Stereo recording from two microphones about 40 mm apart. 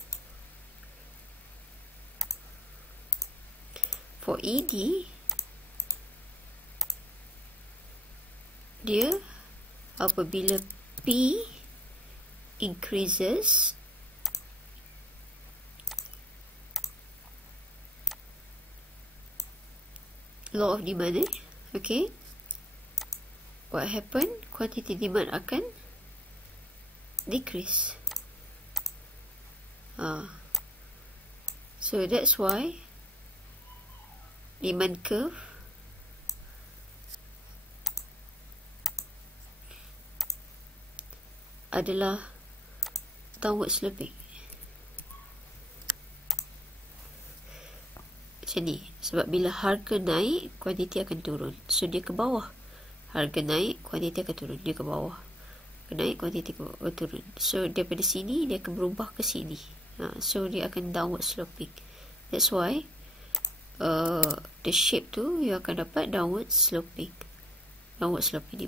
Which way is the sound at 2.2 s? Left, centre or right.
Centre.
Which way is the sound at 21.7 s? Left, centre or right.
Right.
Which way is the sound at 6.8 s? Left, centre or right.
Centre.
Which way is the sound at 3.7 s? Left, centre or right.
Right.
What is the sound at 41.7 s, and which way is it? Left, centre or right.
Speech, right.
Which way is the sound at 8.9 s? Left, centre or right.
Centre.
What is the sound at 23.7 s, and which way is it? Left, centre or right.
A woman's voice, right.